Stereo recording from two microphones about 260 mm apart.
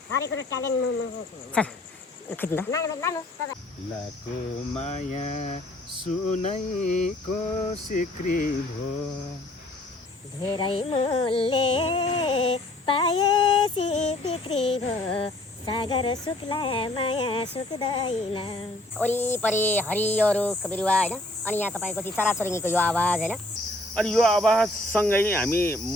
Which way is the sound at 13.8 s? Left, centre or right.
Left.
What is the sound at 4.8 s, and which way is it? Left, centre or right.
Carnatic music, left.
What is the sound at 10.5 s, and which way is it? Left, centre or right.
Carnatic music, centre.